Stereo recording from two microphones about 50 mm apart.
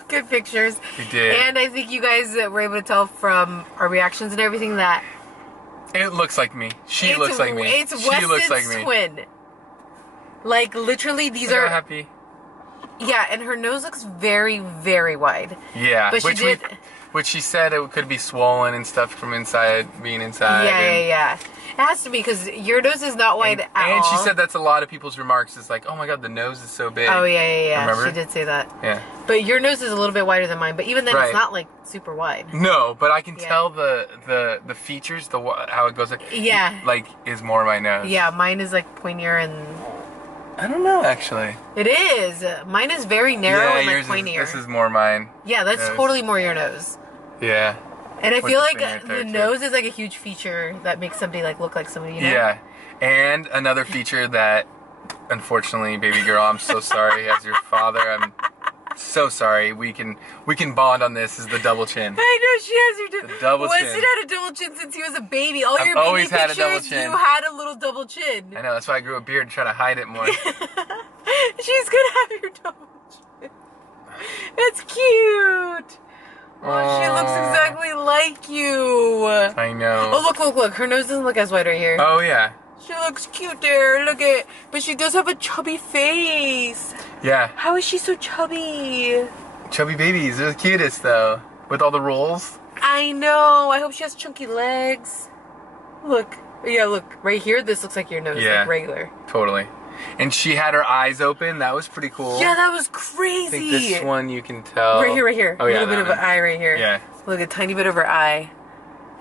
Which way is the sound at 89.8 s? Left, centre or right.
Centre.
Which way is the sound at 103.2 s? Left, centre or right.
Left.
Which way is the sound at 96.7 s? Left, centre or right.
Centre.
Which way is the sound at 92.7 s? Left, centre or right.
Centre.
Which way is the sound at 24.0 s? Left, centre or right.
Centre.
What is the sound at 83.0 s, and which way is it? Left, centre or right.
A woman's voice, left.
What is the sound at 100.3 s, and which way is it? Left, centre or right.
Speech, centre.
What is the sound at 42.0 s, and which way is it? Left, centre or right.
Speech, centre.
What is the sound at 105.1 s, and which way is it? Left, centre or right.
Speech, left.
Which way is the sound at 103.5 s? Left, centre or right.
Centre.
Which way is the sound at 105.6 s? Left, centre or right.
Centre.